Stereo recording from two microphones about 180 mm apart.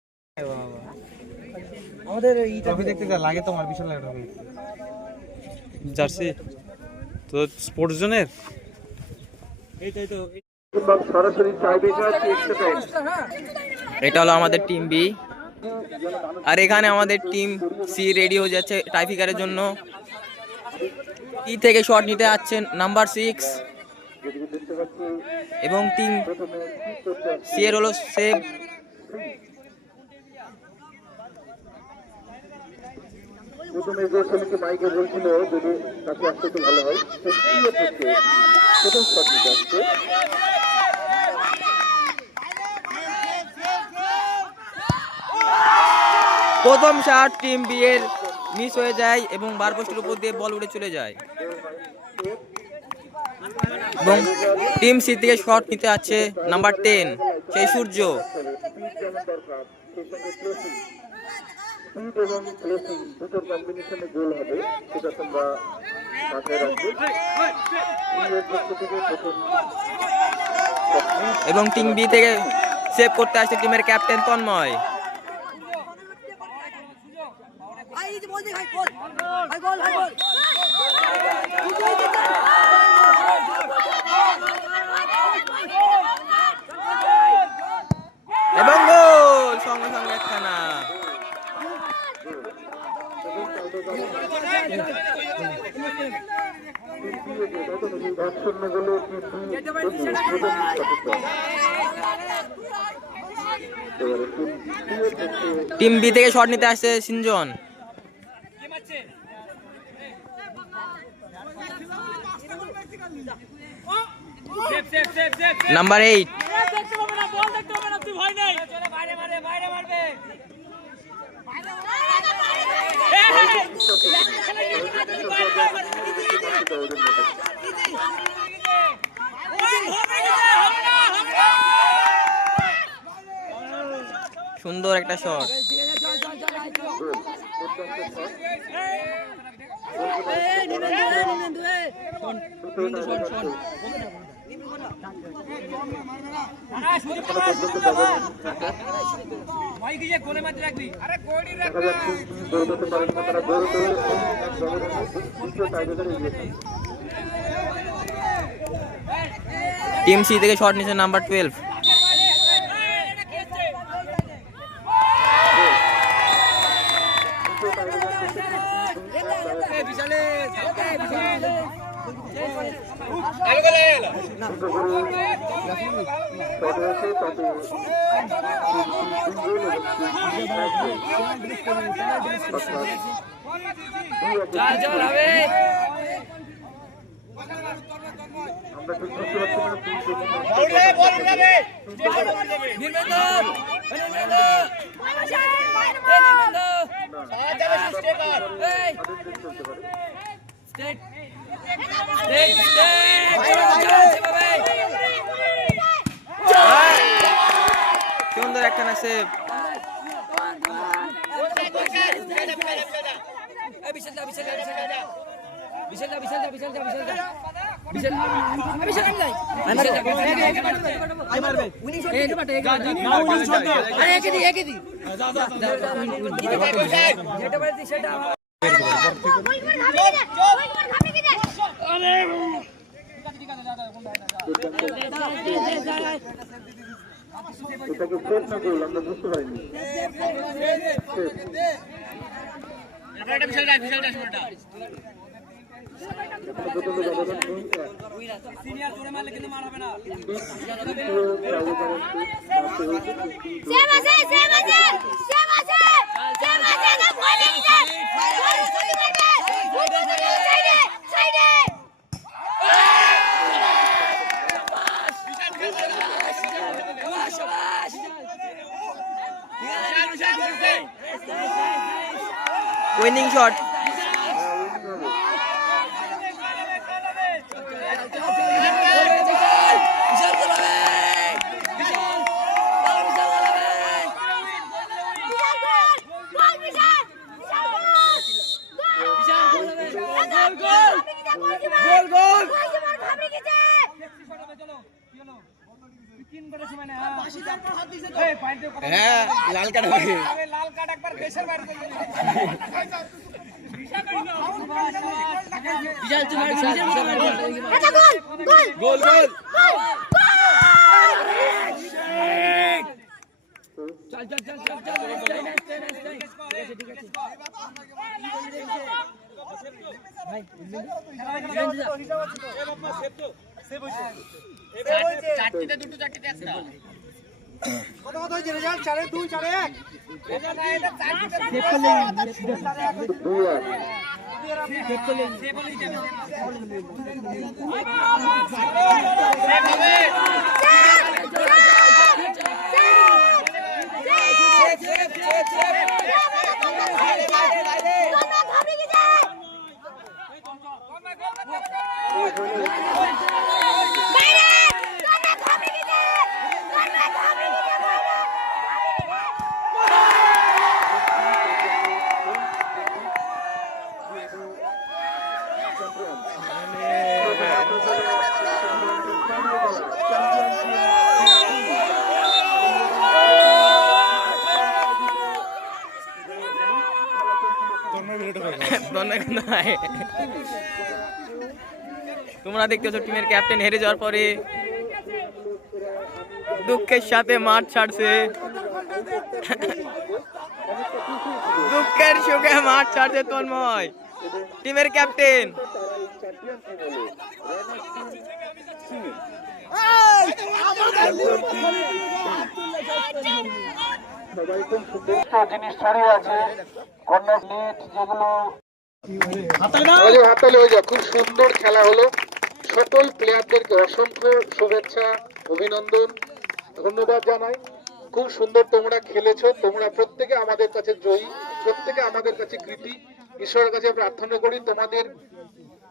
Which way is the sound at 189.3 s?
70° right (ahead or behind).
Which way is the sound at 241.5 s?
65° right (ahead or behind).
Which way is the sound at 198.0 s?
55° right (ahead or behind).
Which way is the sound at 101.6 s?
55° right (ahead or behind).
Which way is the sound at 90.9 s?
55° right (ahead or behind).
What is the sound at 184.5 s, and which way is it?
Speech, 40° right (ahead or behind).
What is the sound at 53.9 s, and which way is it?
Speech, 80° right.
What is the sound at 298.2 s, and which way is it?
Speech, 55° right (ahead or behind).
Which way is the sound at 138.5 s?
70° right (ahead or behind).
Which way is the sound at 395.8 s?
20° left (ahead or behind).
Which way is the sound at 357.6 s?
60° right (ahead or behind).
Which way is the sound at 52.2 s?
65° right (ahead or behind).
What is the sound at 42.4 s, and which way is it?
Run, 50° right (ahead or behind).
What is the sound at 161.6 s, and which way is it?
Fire alarm, 75° right (ahead or behind).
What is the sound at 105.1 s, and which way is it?
Speech, 90° right.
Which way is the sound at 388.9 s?
5° right (ahead or behind).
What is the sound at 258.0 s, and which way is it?
Run, 50° right (ahead or behind).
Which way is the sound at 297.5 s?
55° left (ahead or behind).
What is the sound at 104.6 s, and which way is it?
Speech, 70° right (ahead or behind).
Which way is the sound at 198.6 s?
30° right (ahead or behind).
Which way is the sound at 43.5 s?
35° right (ahead or behind).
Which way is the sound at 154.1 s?
35° right (ahead or behind).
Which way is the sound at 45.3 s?
15° left (ahead or behind).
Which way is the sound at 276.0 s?
65° right (ahead or behind).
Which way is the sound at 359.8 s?
65° right (ahead or behind).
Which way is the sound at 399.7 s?
25° left (ahead or behind).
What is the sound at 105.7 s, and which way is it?
Speech, centre (ahead or behind).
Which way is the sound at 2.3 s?
70° right (ahead or behind).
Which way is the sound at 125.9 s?
35° left (ahead or behind).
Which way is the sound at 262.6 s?
50° right (ahead or behind).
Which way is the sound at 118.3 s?
35° right (ahead or behind).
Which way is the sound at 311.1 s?
75° right (ahead or behind).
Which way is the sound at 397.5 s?
45° left (ahead or behind).